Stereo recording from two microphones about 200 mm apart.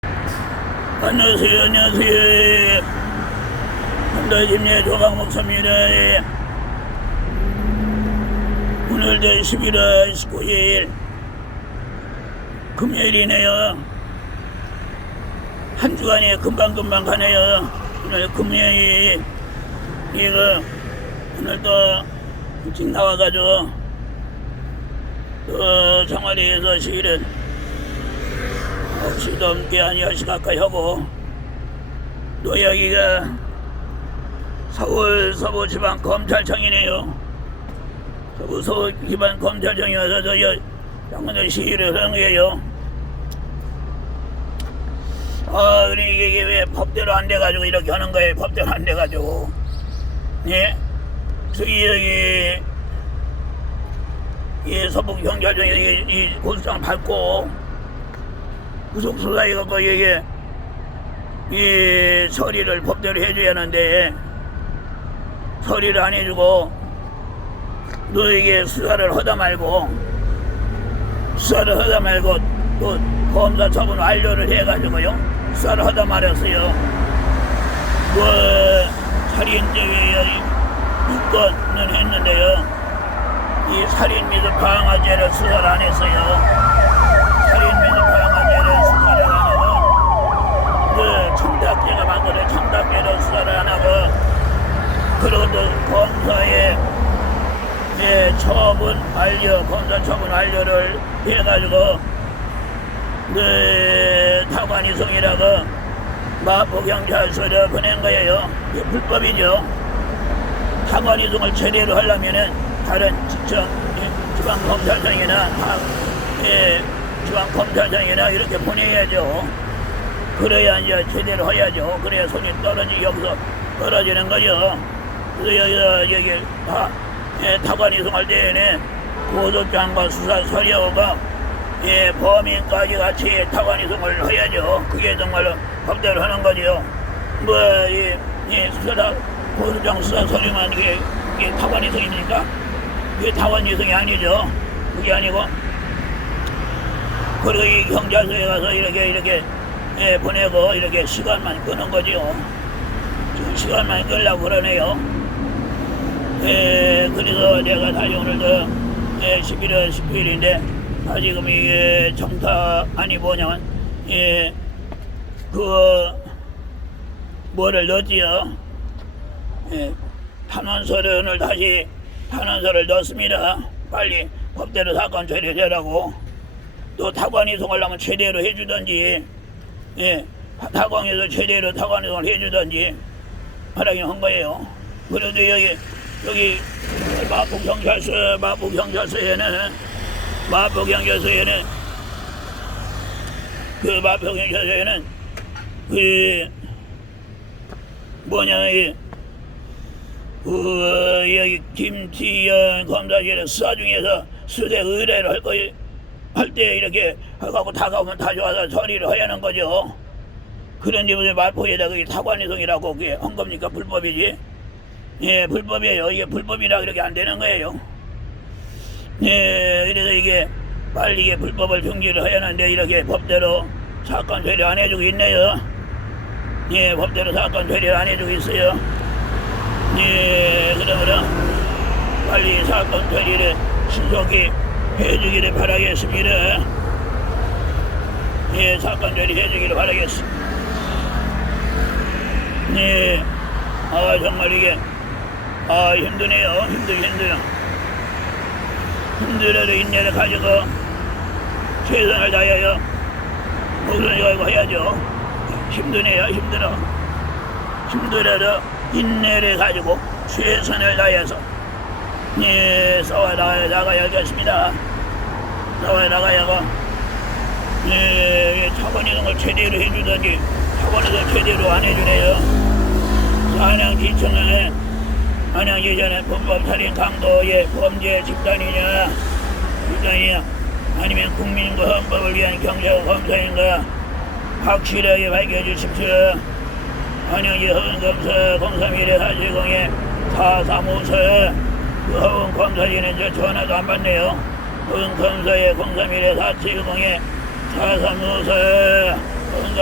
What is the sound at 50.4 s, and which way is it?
A man's voice, 15° right (ahead or behind).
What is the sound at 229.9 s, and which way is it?
Speech, 30° right (ahead or behind).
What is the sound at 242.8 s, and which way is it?
Speech, 25° right (ahead or behind).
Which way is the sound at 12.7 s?
30° right (ahead or behind).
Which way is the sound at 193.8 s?
35° right (ahead or behind).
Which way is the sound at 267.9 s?
25° right (ahead or behind).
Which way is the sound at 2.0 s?
80° right.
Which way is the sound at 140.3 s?
25° right (ahead or behind).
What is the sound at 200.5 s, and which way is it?
Speech, 35° right (ahead or behind).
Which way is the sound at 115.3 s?
20° right (ahead or behind).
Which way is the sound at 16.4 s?
25° right (ahead or behind).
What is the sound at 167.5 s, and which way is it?
A man's voice, 25° right (ahead or behind).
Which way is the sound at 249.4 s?
30° right (ahead or behind).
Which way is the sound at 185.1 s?
25° right (ahead or behind).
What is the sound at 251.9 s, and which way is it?
Speech, 30° right (ahead or behind).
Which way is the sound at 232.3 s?
25° right (ahead or behind).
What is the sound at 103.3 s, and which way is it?
Speech, 20° right (ahead or behind).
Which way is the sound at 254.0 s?
35° right (ahead or behind).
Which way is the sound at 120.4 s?
20° right (ahead or behind).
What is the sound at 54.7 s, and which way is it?
Speech, 15° right (ahead or behind).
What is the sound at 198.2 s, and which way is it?
Speech, 25° right (ahead or behind).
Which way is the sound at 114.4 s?
20° right (ahead or behind).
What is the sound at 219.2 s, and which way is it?
Speech, 30° right (ahead or behind).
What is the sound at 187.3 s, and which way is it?
Speech, 35° right (ahead or behind).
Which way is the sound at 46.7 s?
15° right (ahead or behind).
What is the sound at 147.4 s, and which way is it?
Speech, 30° right (ahead or behind).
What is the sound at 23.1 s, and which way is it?
Speech, 25° right (ahead or behind).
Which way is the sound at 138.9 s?
20° right (ahead or behind).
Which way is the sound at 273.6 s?
35° right (ahead or behind).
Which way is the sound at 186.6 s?
50° left (ahead or behind).